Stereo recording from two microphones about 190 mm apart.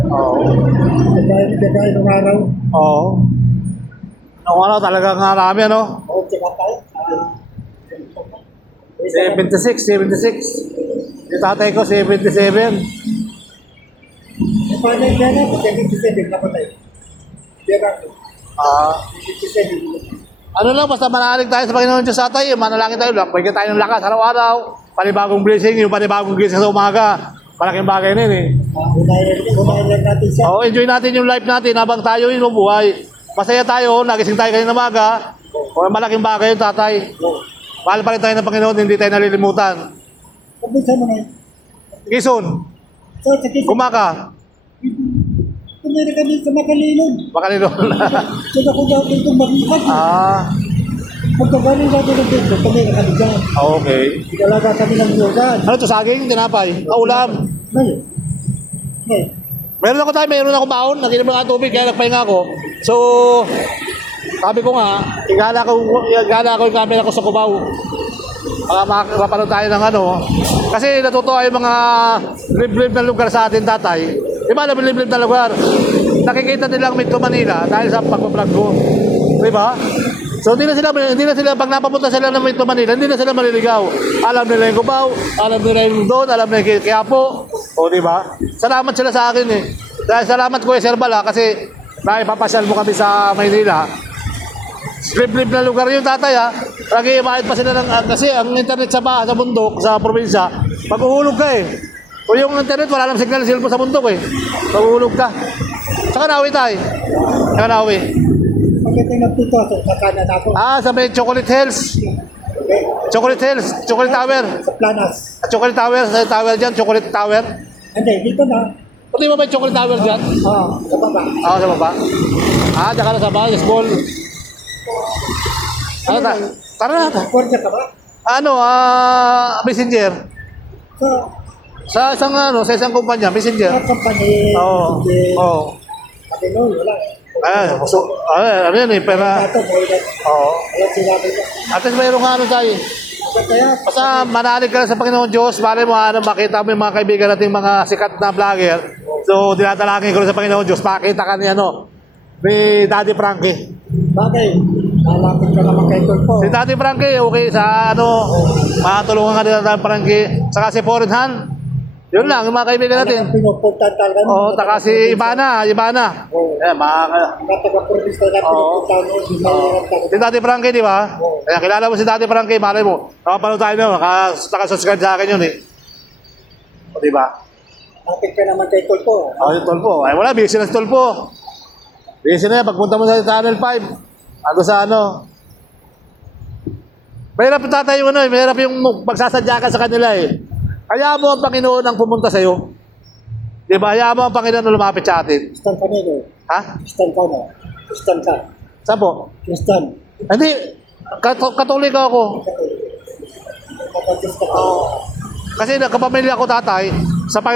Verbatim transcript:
Oo. Kakain, kakain ng araw. Oo. Noong ano talagang marami ano? Oo, tsaka tayo. seventy-six, seventy-six. Yung tatay ko, seventy-seven. Yung panay ka na, seventy-seven napatay. Ah. seventy-seven. Ano lang, basta manalig tayo sa Panginoon Diyos sa tayo, manalangin tayo, bigyan tayo ng lakas araw-araw, panibagong blessing, yung panibagong gising sa umaga, malaking bagay na yun eh. Unahin lang natin siya. Oo, enjoy natin yung life natin habang tayo yun mabuhay. Masaya tayo, nagising tayo kanina umaga, o malaking bagay yung tatay. Mahal pa rin tayo ng Panginoon, hindi tayo nalilimutan. Pabisa mo na yun? Quezon. Kumaka. Kumiri kami sa Makalilon. Makalilon. Kaya ako dati itong magikat. Ah. Pagkagaling natin ng dito, kumiri kami dyan. Okay. Ikalaga kami ng yogan. Ano ito, saging, tinapay? Ah, ulam? Ngayon. Ngayon. Meron ako tayo, meron ako baon. Naginom ng tubig, kaya nagpahinga ako. So, sabi ko nga, igala ko, igala ko yung camera ko sa Cubao. Baka mapanood tayo ng ano. Kasi natutuwa yung mga liblib na lugar sa atin, tatay. Diba na liblib na lugar? Nakikita nilang Metro Manila dahil sa pagbablog ko. Diba? So hindi na sila, hindi na sila, pag napapunta sila ng Metro Manila, hindi na sila maliligaw. Alam nila yung Cubao, alam nila yung doon, alam nila yung Quiapo. O diba? Salamat sila sa akin eh. Dahil salamat ko eh, Sir Bala, kasi naipapasyal mo kami sa Maynila. Liblib na lugar yung tatay ha. Lagi mahit pa sila ng, kasi ang internet sa baha, sa bundok, sa probinsya, pag-uhulog ka eh. O yung internet, wala nang signal silpo sa bundok eh. Pag-uhulog ka. Saka nawi tayo. Saka nawi. Pagdating nagtuto, kakana na ako. Ah, sa may Chocolate Hills. Okay. Chocolate Hills, Chocolate Tower. Sa Planas. At Chocolate Tower, sa tower dyan, Chocolate Tower. Hindi, dito na. Pati ba may Chocolate Tower dyan? Oo, sa baba. Oo, sa baba. Ah, dyan ka na sa baba, sa school. Ano ta? Tara na ta. Kwarta ka ba? Ano, ah, messenger. Sa sa isang ano, sa isang kumpanya, messenger. Sa kumpanya. Oo. Oo. Kasi no, wala. Ah, so, ah, ano yan eh, pera. Oo. At least mayroon nga ano tayo. Basta manalig ka na sa Panginoon Diyos, bali mo ano, makita mo yung mga kaibigan nating mga sikat na vlogger. So, dinadalangin ko sa Panginoon Diyos, makita ka ni ano, ni Daddy Frankie. Bagay, lalapit ka naman kay Tulpo. Si Daddy Frankie, okay, sa ano, matulungan ka nila Daddy Frankie. Saka si Foreign Han. Yun lang, yung mga kaibigan natin. Pinupuntan talaga. Oo, taka si Ibana, Ibana. Oo. Eh, mga... Kataga-provista na pinupuntan. Si Daddy Frankie, di ba? Oo. Kaya kilala mo si Daddy Frankie, malay mo. Nakapanood tayo na, nakasubscribe sa akin yun eh. O, di ba? Lapit ka naman kay Tulpo. Oo, yung Tulpo. Ay, wala, busy na si Tulpo. Busy na yan, pagpunta mo sa Channel five. Ano sa ano? Mahirap yung tatay yung ano eh, mahirap yung magsasadya ka sa kanila eh. Kaya mo ang Panginoon ang pumunta sa'yo. Diba? Kaya mo ang Panginoon na lumapit sa atin. Kristan ka nito. Ha? Kristan ka na. Kristan ka. Saan po? Kristan. Hindi. Kat Katoliko ako. Katoliko. Kasi nakapamilya ko tatay, sa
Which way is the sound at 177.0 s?
10° right (ahead or behind).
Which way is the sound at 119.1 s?
30° right (ahead or behind).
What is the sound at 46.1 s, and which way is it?
Speech, 40° left (ahead or behind).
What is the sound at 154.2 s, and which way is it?
A man's voice, 35° left (ahead or behind).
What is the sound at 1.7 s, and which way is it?
Speech, 50° left (ahead or behind).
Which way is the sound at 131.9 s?
10° right (ahead or behind).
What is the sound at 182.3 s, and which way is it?
A man's voice, 20° right (ahead or behind).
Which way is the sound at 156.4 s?
10° right (ahead or behind).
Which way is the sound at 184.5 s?
15° right (ahead or behind).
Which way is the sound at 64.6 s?
30° right (ahead or behind).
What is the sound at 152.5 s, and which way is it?
Music, 15° right (ahead or behind).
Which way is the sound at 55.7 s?
20° right (ahead or behind).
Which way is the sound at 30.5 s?
10° right (ahead or behind).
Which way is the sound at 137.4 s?
Centre (ahead or behind).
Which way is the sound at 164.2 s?
10° right (ahead or behind).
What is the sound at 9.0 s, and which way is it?
Speech, 10° right (ahead or behind).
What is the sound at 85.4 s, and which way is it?
Speech, 35° right (ahead or behind).